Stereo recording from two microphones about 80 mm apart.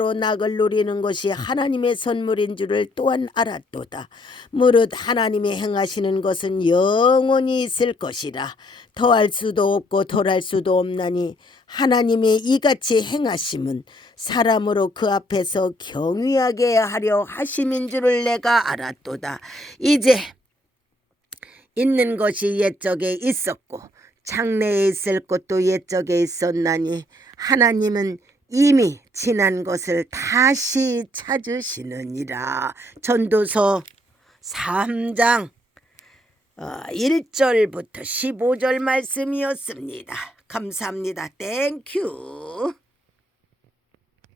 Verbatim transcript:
낙을 누리는 것이 하나님의 선물인 줄을 또한 알았도다. 무릇 하나님이 행하시는 것은 영원히 있을 것이라. 더할 수도 없고 덜할 수도 없나니 하나님이 이같이 행하심은 사람으로 그 앞에서 경외하게 하려 하심인 줄을 내가 알았도다. 이제 있는 것이 옛적에 있었고 장래에 있을 것도 옛적에 있었나니 하나님은 이미 지난 것을 다시 찾으시느니라. 전도서 삼 장 일 절부터 십오 절 말씀이었습니다. 감사합니다. 땡큐.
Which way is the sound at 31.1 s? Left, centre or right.
Right.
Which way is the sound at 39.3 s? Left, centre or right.
Centre.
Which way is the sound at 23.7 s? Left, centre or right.
Right.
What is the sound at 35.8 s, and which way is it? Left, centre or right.
A woman's voice, centre.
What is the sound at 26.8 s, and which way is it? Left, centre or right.
Speech, right.